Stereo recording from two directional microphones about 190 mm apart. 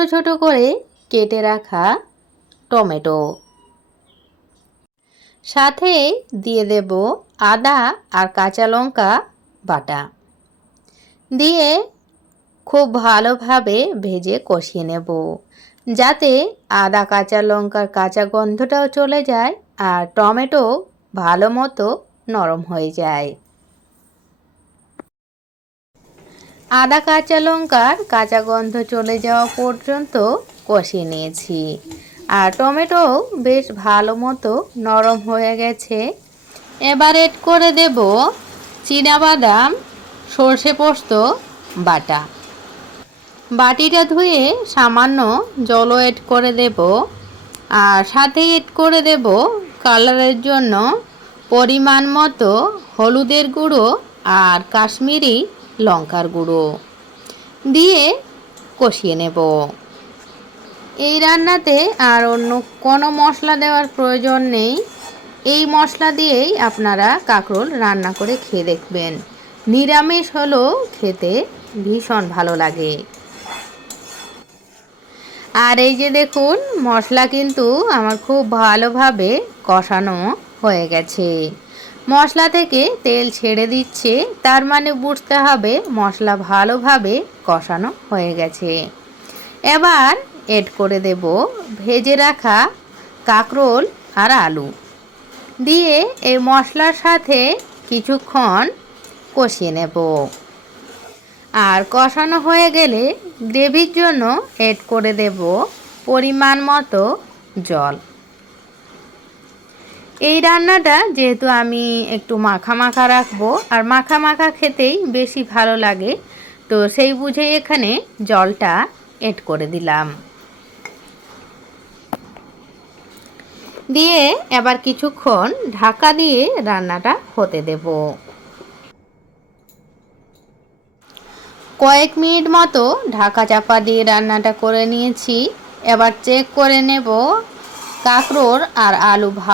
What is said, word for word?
ছোট করে কেটে রাখা টমেটো, সাথে দিয়ে দেব আদা আর কাঁচা লঙ্কা বাটা, দিয়ে খুব ভালোভাবে ভেজে কষিয়ে নেব যাতে আদা কাঁচা লঙ্কার কাঁচা গন্ধটাও চলে যায় আর টমেটো ভালো মতো নরম হয়ে যায়। আদা কাঁচা লঙ্কার কাঁচা গন্ধ চলে যাওয়া পর্যন্ত কষিয়ে নিয়েছি আর টমেটো বেশ ভালো মতো নরম হয়ে গেছে। এবার এড করে দেব চীনাবাদাম সর্ষে পোস্ত বাটা, বাটিটা ধুয়ে সামান্য জলও এড করে দেব আর সাথে এড করে দেব কালারের জন্য পরিমাণ মতো হলুদের গুঁড়ো আর কাশ্মীরি লঙ্কার গুঁড়ো দিয়ে কষিয়ে নেব। এই রান্নাতে আর অন্য কোনো মশলা দেওয়ার প্রয়োজন নেই, এই মশলা দিয়েই আপনারা কাঁকরোল রান্না করে খেয়ে দেখবেন, নিরামিষ হলেও খেতে ভীষণ ভালো লাগে। আর এই যে দেখুন মশলা কিন্তু আমার খুব ভালোভাবে কষানো হয়ে গেছে, মশলা থেকে তেল ছেড়ে দিচ্ছে, তার মানে বুঝতে হবে মশলা ভালোভাবে কষানো হয়ে গেছে। এবার এড করে দেব ভেজে রাখা কাঁকরোল আর আলু, দিয়ে এই মশলার সাথে কিছুক্ষণ কষিয়ে নেব। আর কষানো হয়ে গেলে গ্রেভির জন্য এড করে দেব পরিমাণ মতো জল। এই রান্নাটা যেহেতু আমি একটু মাখা মাখা রাখবো আর মাখা মাখা খেতেই বেশি ভালো লাগে, তো সেই বুঝেই এখানে জলটা এড করে দিলাম। দিয়ে এবার কিছুক্ষণ ঢাকা দিয়ে রান্নাটা হতে দেব। কয়েক মিনিট মতো ঢাকা চাপা দিয়ে রান্নাটা করে নিয়েছি। এবার চেক করে নেব কাঁকরোল আর আলু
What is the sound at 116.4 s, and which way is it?
Speech, 10° right (ahead or behind).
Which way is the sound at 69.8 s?
15° right (ahead or behind).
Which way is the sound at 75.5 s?
15° right (ahead or behind).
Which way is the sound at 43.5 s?
25° right (ahead or behind).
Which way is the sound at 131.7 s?
20° right (ahead or behind).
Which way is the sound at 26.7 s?
20° right (ahead or behind).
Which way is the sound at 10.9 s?
15° right (ahead or behind).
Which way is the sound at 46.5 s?
25° right (ahead or behind).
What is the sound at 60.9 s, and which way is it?
A child's voice, 20° right (ahead or behind).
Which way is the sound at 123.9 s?
10° right (ahead or behind).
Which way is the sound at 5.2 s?
20° right (ahead or behind).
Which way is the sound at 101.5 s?
15° right (ahead or behind).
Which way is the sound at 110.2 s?
10° right (ahead or behind).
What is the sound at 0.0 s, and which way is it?
A woman's voice, 20° right (ahead or behind).